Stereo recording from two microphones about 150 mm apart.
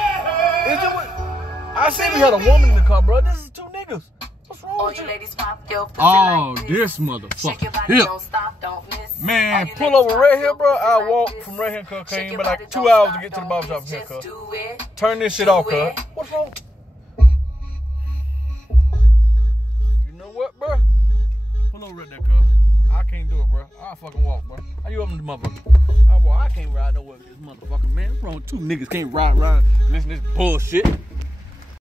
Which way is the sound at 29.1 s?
40° right (ahead or behind).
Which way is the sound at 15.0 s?
5° right (ahead or behind).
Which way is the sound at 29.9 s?
Centre (ahead or behind).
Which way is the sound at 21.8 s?
15° left (ahead or behind).